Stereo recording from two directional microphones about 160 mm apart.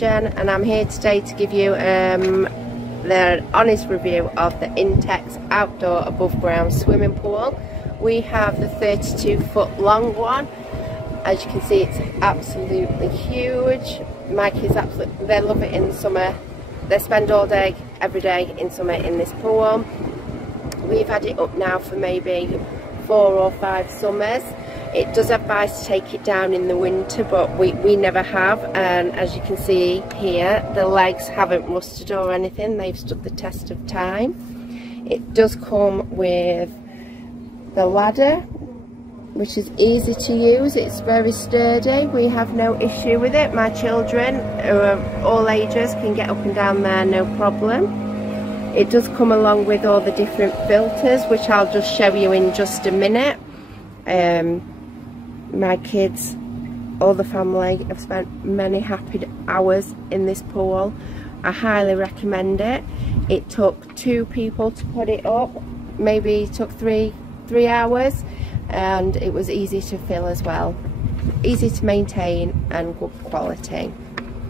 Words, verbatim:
Jen, and I'm here today to give you um, the honest review of the Intex outdoor above ground swimming pool. We have the thirty-two foot long one. As you can see, it's absolutely huge. My kids absolutely, they love it in the summer. They spend all day, every day in summer in this pool. We've had it up now for maybe four or five summers. It does advise to take it down in the winter, but we, we never have. And as you can see here, the legs haven't rusted or anything. They've stood the test of time. It does come with the ladder, which is easy to use. It's very sturdy. We have no issue with it. My children, who are all ages, can get up and down there no problem. It does come along with all the different filters, which I'll just show you in just a minute. Um, my kids, all the family, have spent many happy hours in this pool. I highly recommend it. It took two people to put it up. Maybe it took three, three hours. And it was easy to fill as well. Easy to maintain and good quality.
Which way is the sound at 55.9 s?
10° left (ahead or behind).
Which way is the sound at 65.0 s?
5° left (ahead or behind).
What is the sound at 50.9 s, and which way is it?
A woman's voice, 5° right (ahead or behind).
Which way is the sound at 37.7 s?
20° left (ahead or behind).